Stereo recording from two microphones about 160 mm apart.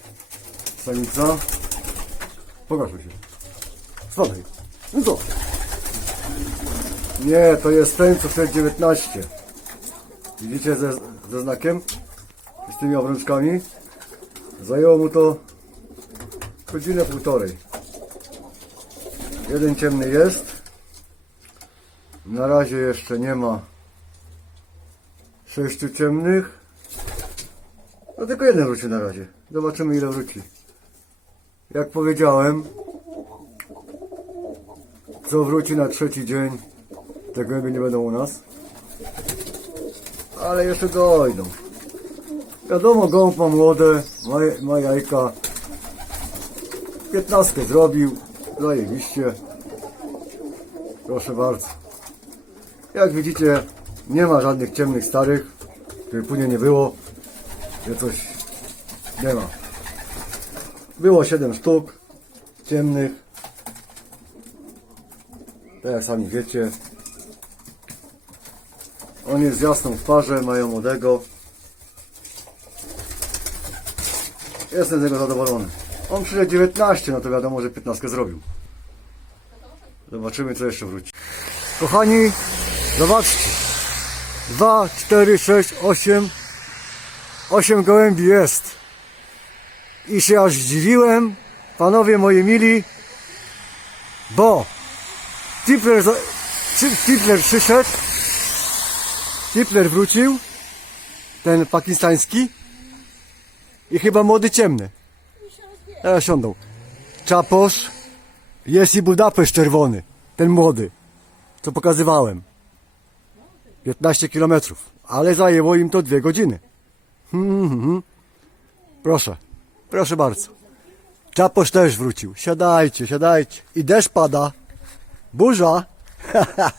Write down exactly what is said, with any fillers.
Samica. Pokażmy się. Spadaj. No co? Nie, to jest ten, co szedł dziewiętnaście. Widzicie ze, ze znakiem? Z tymi obrączkami. Zajęło mu to godzinę półtorej. Jeden ciemny jest. Na razie jeszcze nie ma sześciu ciemnych. No tylko jeden wróci na razie. Zobaczymy, ile wróci. Jak powiedziałem, co wróci na trzeci dzień, te gołębie nie będą u nas. Ale jeszcze dojdą. Wiadomo, gołąb ma młode, ma, ma jajka. piętnastkę zrobił, zajebiście. Proszę bardzo. Jak widzicie, nie ma żadnych ciemnych starych, których później nie było. Że coś nie ma. Było siedem sztuk ciemnych. Tak jak sami wiecie. On jest z jasną w parze, mają młodego. Jestem z niego zadowolony. On przyszedł dziewiętnaście, no to wiadomo, że piętnastkę zrobił. Zobaczymy, co jeszcze wróci. Kochani, zobaczcie. dwa, cztery, sześć, osiem. osiem gołębi jest. I się aż zdziwiłem, panowie moi mili, bo Tipler, Tipler przyszedł, Tipler wrócił, ten pakistański i chyba młody ciemny. Teraz siądą. Czaposz, jest i Budapeszt czerwony, ten młody, co pokazywałem. piętnaście kilometrów, ale zajęło im to dwie godziny. Hmm, hmm. Proszę, proszę bardzo. Czaposz też wrócił. Siadajcie, siadajcie. I deszcz pada. Burza.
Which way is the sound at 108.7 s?
5° right (ahead or behind).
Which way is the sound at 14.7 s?
15° right (ahead or behind).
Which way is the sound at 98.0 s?
75° left (ahead or behind).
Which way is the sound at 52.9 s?
10° right (ahead or behind).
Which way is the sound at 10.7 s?
10° right (ahead or behind).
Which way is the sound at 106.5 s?
70° left (ahead or behind).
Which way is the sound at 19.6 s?
5° right (ahead or behind).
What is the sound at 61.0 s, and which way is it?
Speech, 10° right (ahead or behind).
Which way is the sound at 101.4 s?
10° right (ahead or behind).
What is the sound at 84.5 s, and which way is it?
Speech, centre (ahead or behind).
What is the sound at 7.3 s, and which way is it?
Speech, 10° right (ahead or behind).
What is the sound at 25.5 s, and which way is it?
Speech, 20° right (ahead or behind).